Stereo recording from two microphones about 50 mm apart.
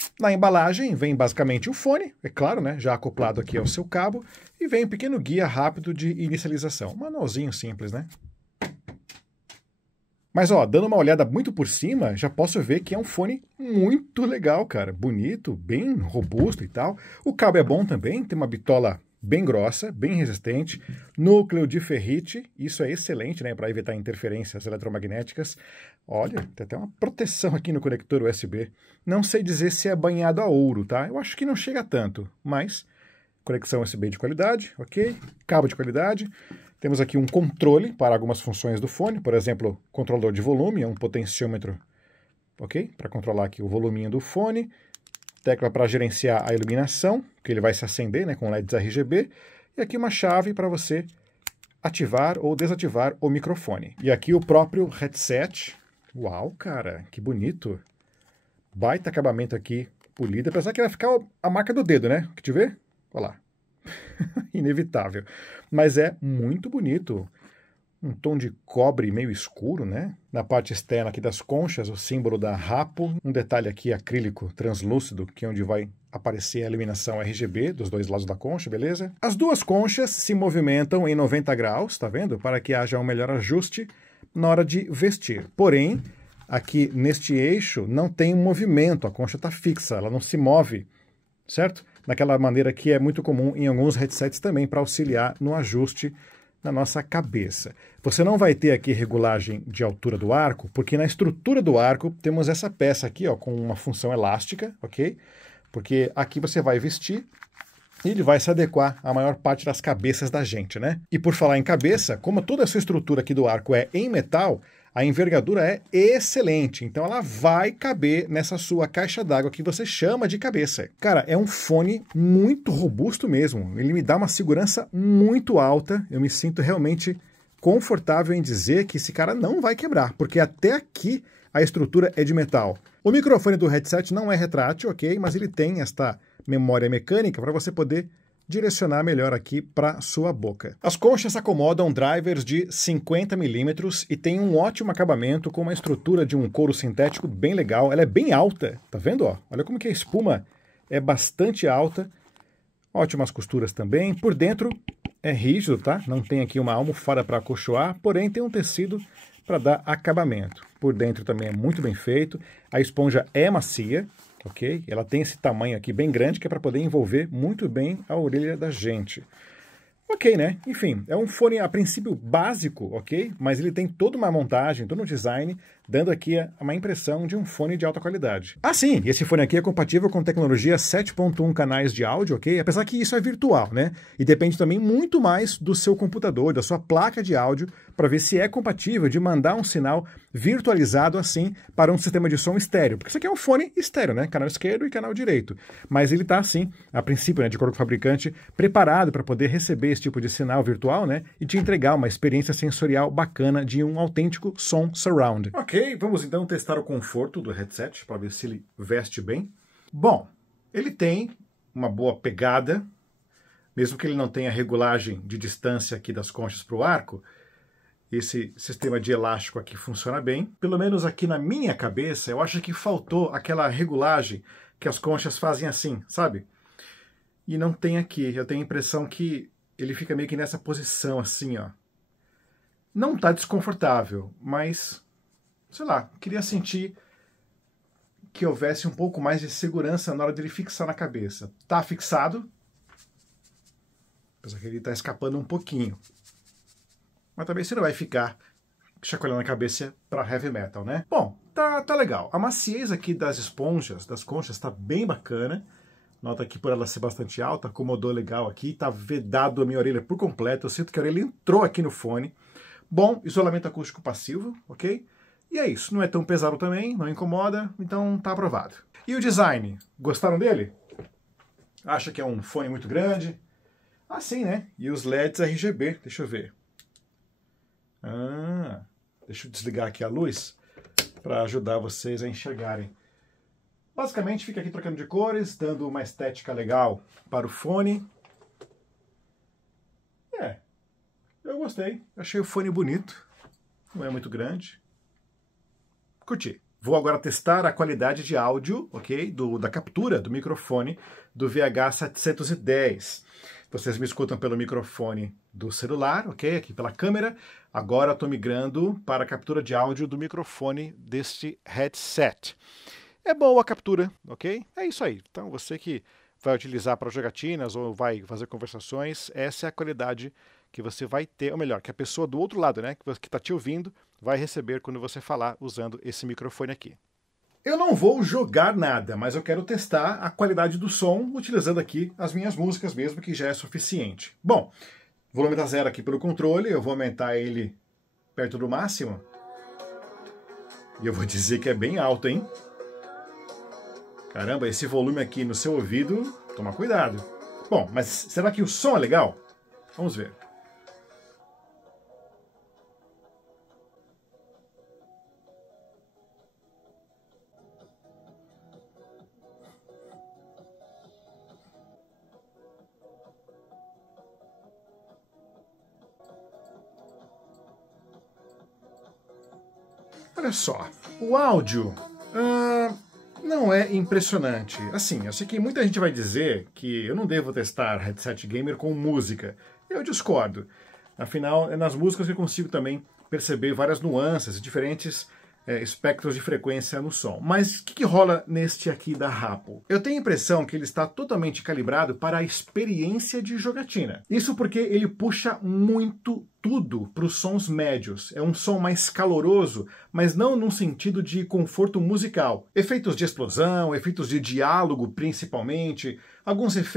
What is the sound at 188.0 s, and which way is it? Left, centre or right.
Speech, left.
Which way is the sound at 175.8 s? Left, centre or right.
Right.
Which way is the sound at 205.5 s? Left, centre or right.
Right.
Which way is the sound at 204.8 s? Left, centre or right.
Centre.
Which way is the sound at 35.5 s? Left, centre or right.
Right.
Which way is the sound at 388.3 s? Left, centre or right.
Right.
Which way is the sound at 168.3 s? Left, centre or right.
Right.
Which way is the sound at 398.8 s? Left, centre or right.
Right.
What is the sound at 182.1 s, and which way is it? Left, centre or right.
Speech, left.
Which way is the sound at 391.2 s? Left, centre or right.
Right.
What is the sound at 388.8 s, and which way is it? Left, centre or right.
Speech, right.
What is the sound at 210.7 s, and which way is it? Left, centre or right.
Speech, right.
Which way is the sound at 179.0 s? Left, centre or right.
Left.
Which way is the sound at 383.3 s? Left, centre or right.
Right.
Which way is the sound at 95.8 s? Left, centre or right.
Left.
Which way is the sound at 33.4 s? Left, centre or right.
Right.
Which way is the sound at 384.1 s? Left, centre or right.
Centre.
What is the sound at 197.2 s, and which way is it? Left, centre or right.
Speech, left.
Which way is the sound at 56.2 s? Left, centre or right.
Right.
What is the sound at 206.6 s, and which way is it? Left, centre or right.
Speech, right.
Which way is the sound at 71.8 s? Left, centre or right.
Right.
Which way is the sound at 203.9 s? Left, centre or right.
Centre.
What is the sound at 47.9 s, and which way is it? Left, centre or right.
Speech, right.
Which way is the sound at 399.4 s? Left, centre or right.
Right.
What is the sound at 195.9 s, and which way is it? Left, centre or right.
Speech, left.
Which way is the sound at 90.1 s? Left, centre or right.
Left.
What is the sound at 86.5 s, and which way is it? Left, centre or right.
Speech, left.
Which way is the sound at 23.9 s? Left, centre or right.
Right.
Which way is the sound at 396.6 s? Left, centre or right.
Right.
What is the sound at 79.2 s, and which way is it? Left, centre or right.
Speech, left.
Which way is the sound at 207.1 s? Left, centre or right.
Right.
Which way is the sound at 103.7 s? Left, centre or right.
Right.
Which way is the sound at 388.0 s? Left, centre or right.
Centre.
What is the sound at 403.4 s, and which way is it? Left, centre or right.
Speech, right.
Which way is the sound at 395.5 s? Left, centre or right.
Right.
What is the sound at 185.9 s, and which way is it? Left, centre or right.
Speech, left.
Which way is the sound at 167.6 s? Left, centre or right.
Right.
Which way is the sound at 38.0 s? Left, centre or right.
Right.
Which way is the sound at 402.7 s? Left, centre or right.
Centre.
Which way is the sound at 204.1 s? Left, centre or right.
Left.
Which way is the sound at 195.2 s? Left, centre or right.
Centre.